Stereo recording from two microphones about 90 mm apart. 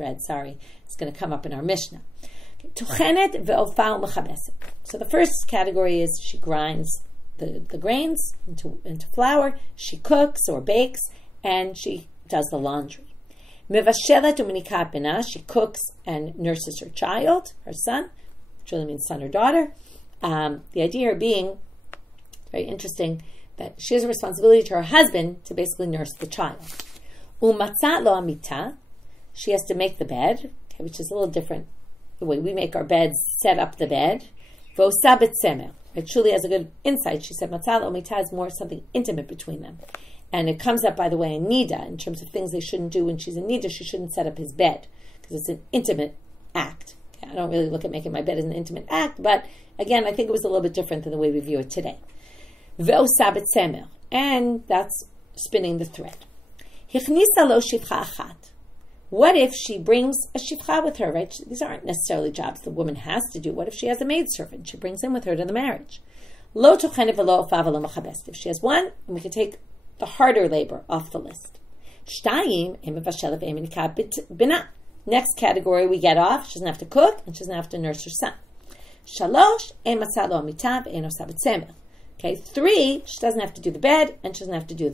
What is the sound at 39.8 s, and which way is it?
Speech, 20° left (ahead or behind).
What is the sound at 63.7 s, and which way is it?
A woman's voice, 5° left (ahead or behind).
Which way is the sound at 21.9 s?
25° left (ahead or behind).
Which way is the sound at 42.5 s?
5° left (ahead or behind).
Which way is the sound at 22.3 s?
5° left (ahead or behind).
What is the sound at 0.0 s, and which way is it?
Speech, 5° left (ahead or behind).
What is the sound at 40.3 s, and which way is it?
A woman's voice, 5° left (ahead or behind).